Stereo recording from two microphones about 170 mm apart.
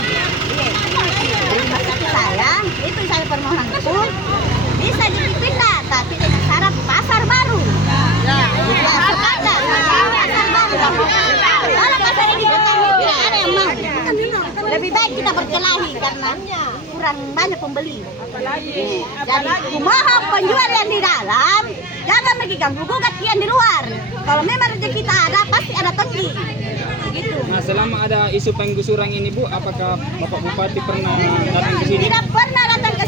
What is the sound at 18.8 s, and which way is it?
Speech, 20° left (ahead or behind).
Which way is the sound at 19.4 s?
10° left (ahead or behind).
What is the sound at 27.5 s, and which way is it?
Speech, 65° right (ahead or behind).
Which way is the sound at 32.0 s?
20° left (ahead or behind).